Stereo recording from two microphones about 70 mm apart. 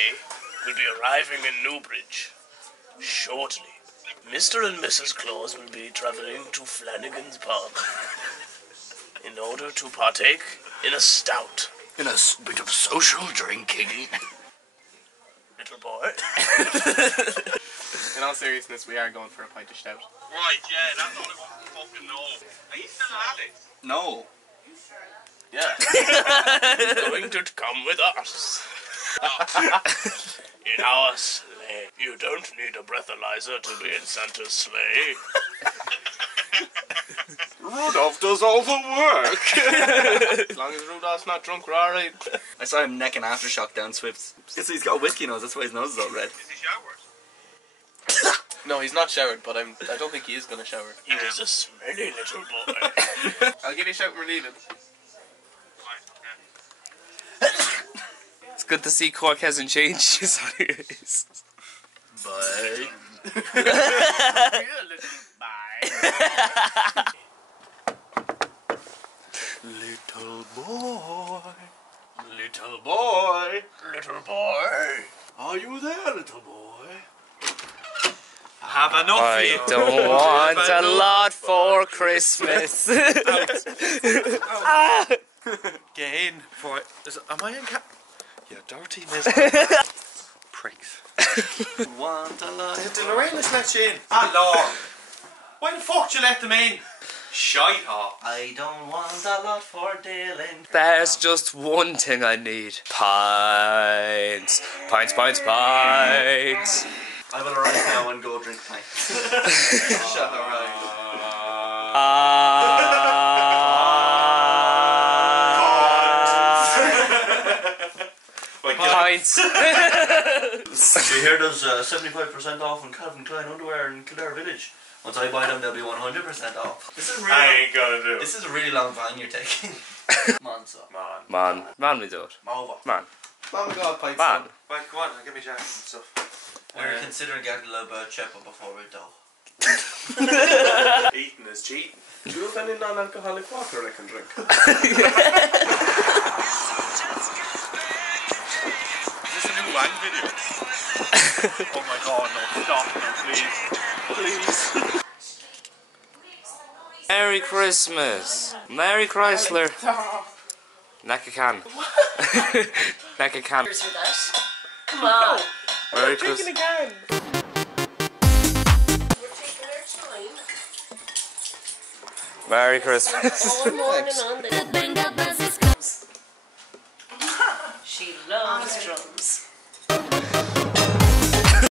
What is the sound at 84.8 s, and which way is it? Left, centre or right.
Speech, centre.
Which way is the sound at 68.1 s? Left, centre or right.
Centre.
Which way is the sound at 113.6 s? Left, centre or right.
Centre.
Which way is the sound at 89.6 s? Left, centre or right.
Centre.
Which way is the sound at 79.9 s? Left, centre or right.
Centre.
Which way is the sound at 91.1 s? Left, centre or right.
Centre.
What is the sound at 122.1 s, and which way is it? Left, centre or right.
Speech, centre.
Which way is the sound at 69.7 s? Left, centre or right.
Left.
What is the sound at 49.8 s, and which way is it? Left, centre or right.
Speech, centre.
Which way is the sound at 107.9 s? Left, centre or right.
Centre.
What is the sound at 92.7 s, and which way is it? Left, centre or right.
Speech, right.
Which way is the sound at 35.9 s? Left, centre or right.
Centre.